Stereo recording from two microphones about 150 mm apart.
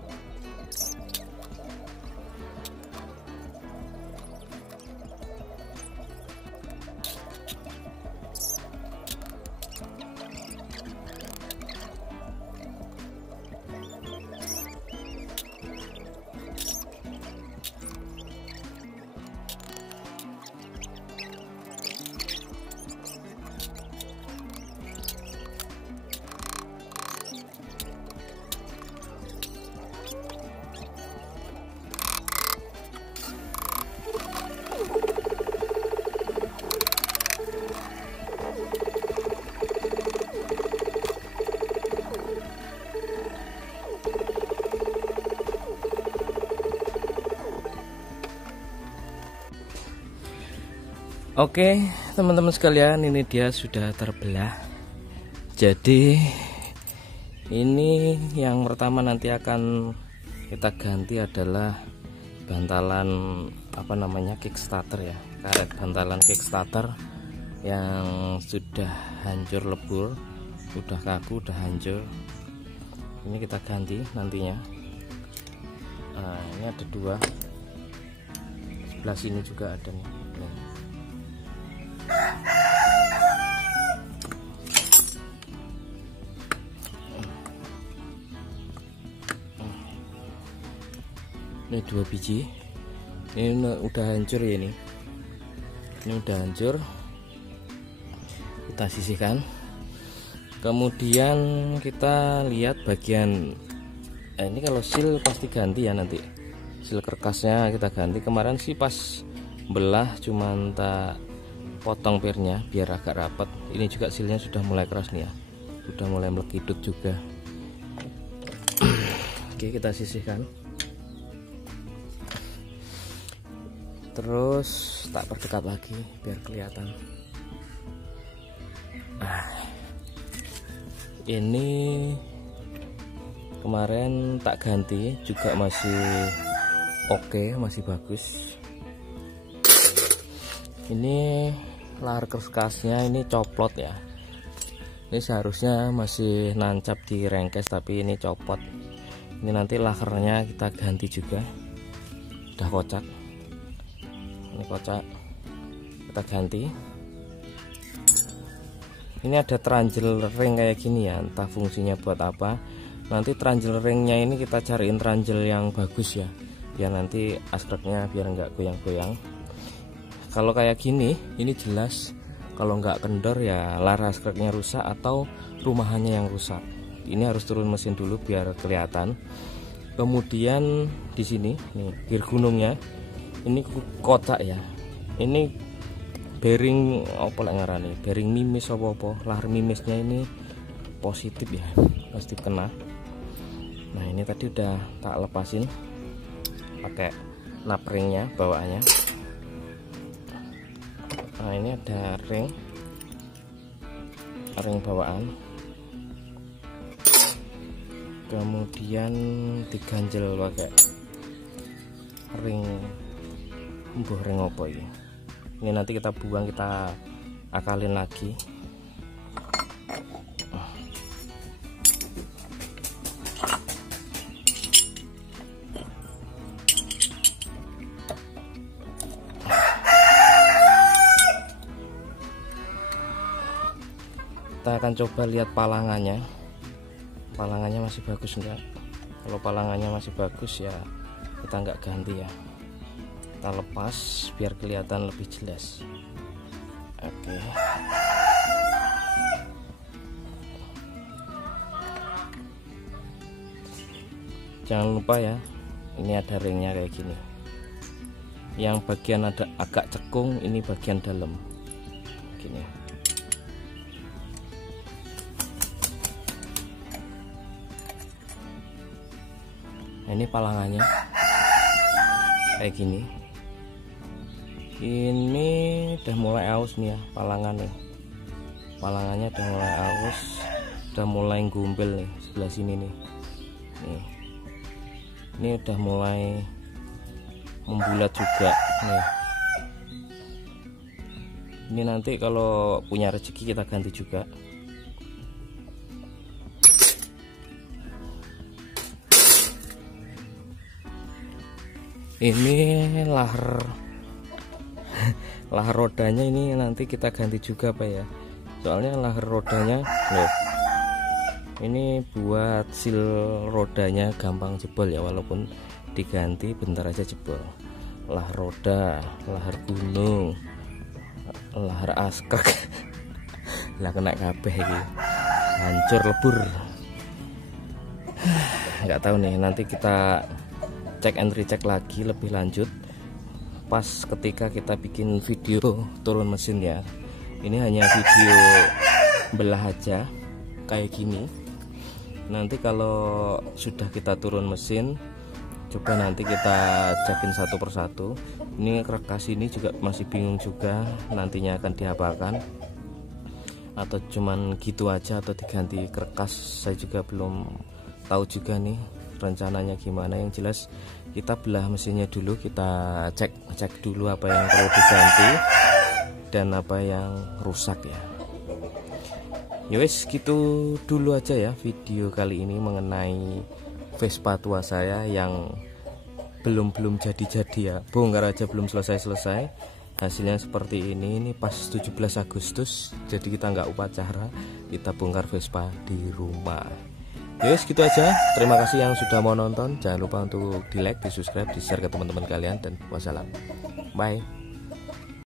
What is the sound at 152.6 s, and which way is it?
Speech, 40° left (ahead or behind).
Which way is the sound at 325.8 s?
55° left (ahead or behind).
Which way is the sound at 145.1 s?
25° left (ahead or behind).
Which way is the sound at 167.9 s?
25° left (ahead or behind).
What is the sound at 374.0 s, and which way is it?
Speech, 25° left (ahead or behind).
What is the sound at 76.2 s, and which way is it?
Speech, 35° left (ahead or behind).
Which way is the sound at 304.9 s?
45° left (ahead or behind).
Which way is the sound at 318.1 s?
40° left (ahead or behind).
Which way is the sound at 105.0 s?
40° left (ahead or behind).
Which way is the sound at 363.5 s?
45° left (ahead or behind).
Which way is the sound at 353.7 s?
40° left (ahead or behind).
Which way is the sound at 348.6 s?
50° left (ahead or behind).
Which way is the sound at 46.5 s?
5° left (ahead or behind).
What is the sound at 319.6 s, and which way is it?
Crowing, 35° left (ahead or behind).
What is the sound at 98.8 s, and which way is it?
Mantra, 55° left (ahead or behind).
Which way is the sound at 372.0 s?
40° left (ahead or behind).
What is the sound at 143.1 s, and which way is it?
Speech, 40° left (ahead or behind).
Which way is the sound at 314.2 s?
25° left (ahead or behind).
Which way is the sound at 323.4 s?
25° left (ahead or behind).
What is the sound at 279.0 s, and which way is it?
Chicken, 50° left (ahead or behind).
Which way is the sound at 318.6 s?
40° left (ahead or behind).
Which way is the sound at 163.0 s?
45° left (ahead or behind).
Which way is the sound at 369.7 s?
45° left (ahead or behind).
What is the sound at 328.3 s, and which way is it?
Speech, 65° left (ahead or behind).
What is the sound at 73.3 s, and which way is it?
Speech, 40° left (ahead or behind).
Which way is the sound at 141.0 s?
35° left (ahead or behind).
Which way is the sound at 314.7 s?
45° left (ahead or behind).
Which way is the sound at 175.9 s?
40° left (ahead or behind).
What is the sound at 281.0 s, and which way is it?
Speech, 45° left (ahead or behind).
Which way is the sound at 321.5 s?
45° left (ahead or behind).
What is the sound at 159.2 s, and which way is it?
Speech, 45° left (ahead or behind).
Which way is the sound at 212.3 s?
45° left (ahead or behind).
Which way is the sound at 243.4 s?
45° left (ahead or behind).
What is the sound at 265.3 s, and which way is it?
Music, 20° right (ahead or behind).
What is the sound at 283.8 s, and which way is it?
Speech, 50° left (ahead or behind).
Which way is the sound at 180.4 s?
45° left (ahead or behind).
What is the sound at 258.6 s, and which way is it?
Speech, 40° left (ahead or behind).